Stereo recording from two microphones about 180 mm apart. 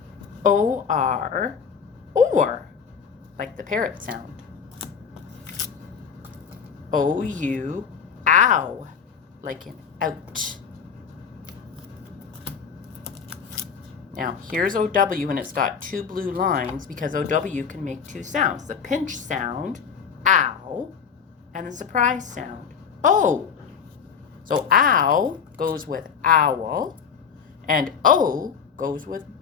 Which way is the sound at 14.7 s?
50° right (ahead or behind).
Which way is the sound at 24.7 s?
50° right (ahead or behind).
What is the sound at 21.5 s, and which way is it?
Speech, 45° right (ahead or behind).